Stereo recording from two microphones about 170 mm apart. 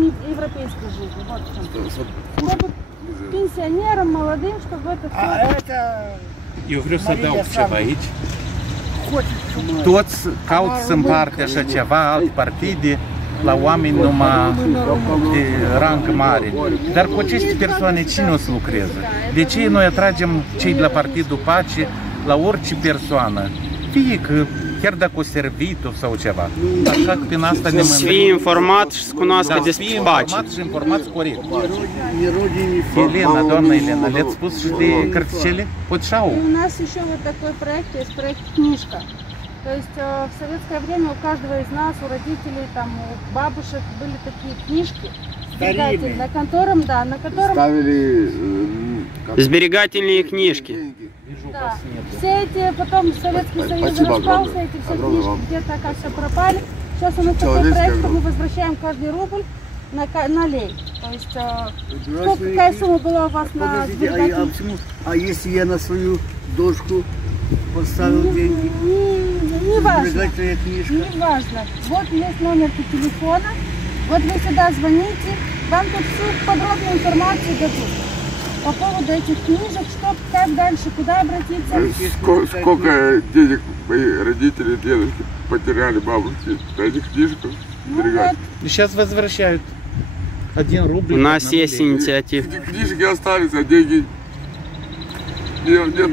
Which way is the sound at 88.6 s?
75° left (ahead or behind).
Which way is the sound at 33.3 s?
15° right (ahead or behind).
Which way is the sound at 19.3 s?
10° right (ahead or behind).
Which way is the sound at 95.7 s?
5° right (ahead or behind).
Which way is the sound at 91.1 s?
5° right (ahead or behind).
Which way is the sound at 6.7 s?
55° right (ahead or behind).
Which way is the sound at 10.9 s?
10° right (ahead or behind).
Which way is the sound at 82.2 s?
10° right (ahead or behind).